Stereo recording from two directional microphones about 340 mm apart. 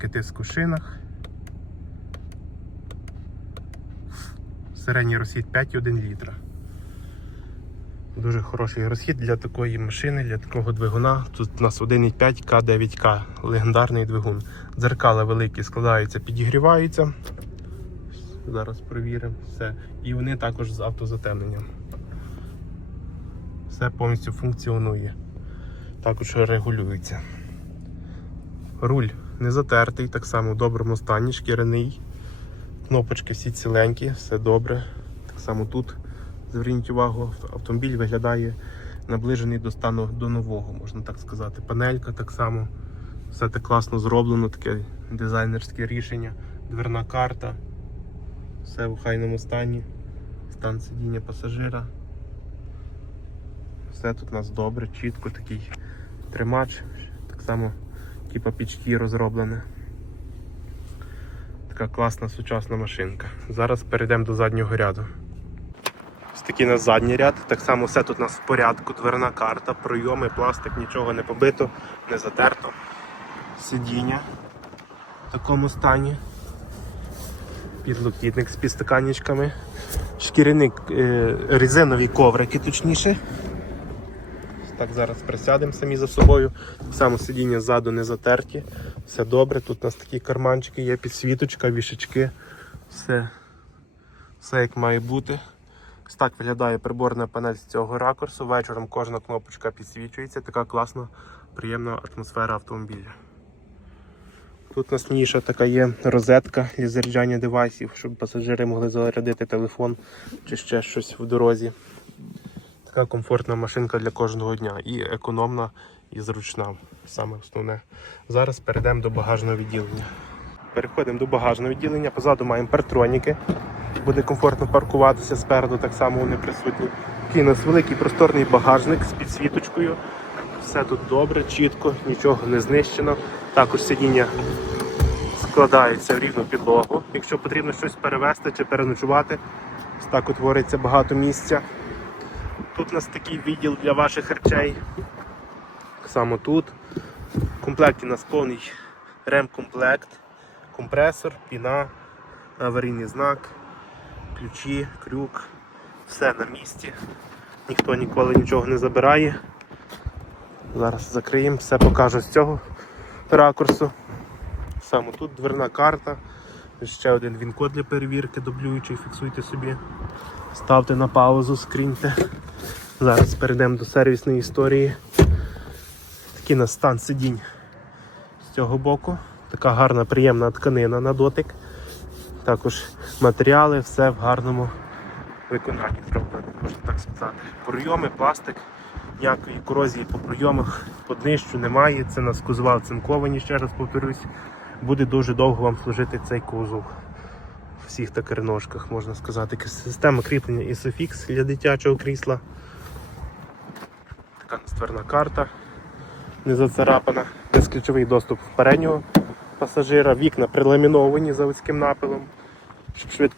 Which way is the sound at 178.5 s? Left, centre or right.
Centre.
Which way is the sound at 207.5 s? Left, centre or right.
Left.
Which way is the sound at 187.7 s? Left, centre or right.
Centre.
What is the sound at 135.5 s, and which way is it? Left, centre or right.
Speech, centre.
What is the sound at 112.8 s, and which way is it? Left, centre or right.
Speech, centre.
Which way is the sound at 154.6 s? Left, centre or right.
Centre.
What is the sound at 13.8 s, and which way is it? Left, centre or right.
Speech, centre.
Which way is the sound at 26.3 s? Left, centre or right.
Centre.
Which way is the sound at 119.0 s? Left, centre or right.
Left.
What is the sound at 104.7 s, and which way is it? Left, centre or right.
Speech, centre.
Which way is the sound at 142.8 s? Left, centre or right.
Centre.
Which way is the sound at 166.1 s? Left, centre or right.
Centre.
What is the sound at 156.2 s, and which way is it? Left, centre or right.
Speech, centre.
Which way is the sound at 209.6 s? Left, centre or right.
Centre.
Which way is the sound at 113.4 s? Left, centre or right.
Centre.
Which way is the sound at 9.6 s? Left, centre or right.
Centre.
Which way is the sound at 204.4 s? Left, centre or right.
Centre.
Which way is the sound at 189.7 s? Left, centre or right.
Centre.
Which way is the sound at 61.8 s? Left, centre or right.
Centre.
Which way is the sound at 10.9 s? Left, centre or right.
Centre.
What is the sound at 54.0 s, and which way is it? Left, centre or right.
Speech, centre.